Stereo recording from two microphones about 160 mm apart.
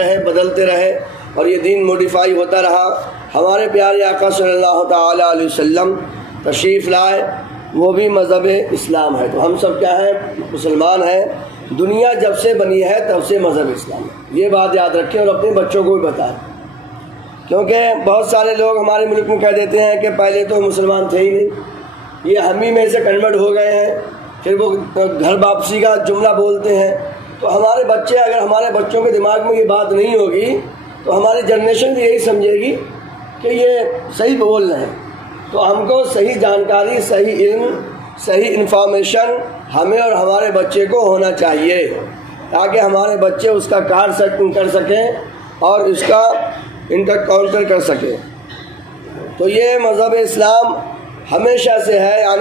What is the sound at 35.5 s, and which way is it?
A man's voice, 45° right (ahead or behind).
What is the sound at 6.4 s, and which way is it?
A man's voice, 45° right (ahead or behind).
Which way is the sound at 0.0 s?
45° right (ahead or behind).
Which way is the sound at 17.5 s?
35° right (ahead or behind).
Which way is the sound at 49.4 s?
45° right (ahead or behind).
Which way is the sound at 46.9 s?
45° right (ahead or behind).